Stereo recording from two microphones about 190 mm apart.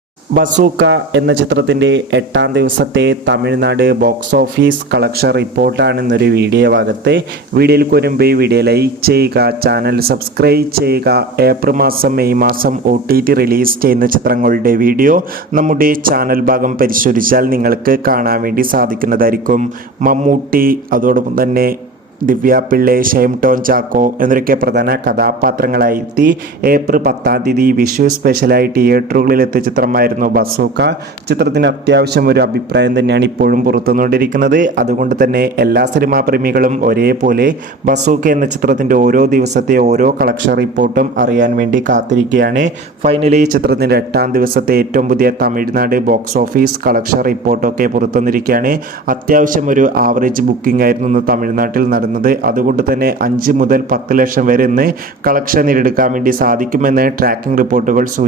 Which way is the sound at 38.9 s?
40° right (ahead or behind).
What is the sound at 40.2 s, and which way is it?
A man's voice, 55° right (ahead or behind).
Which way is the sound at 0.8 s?
65° right (ahead or behind).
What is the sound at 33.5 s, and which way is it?
Speech, 55° right (ahead or behind).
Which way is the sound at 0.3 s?
45° right (ahead or behind).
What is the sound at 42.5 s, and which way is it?
Speech, 40° right (ahead or behind).